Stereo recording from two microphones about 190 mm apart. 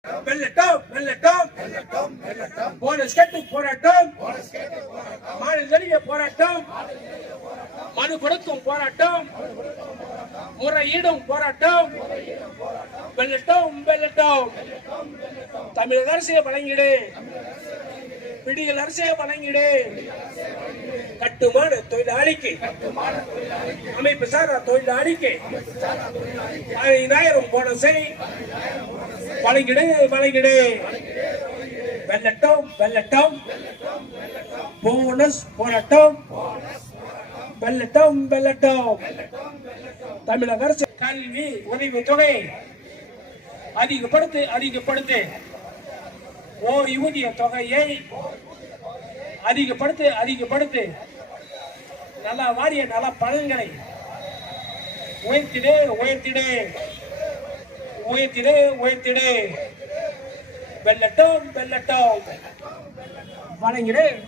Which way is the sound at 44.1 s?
45° left (ahead or behind).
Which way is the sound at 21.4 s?
50° left (ahead or behind).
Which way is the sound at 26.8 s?
65° left (ahead or behind).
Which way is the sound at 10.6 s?
25° left (ahead or behind).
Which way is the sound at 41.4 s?
45° left (ahead or behind).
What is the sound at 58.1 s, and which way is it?
A man's voice, 45° left (ahead or behind).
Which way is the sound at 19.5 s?
45° left (ahead or behind).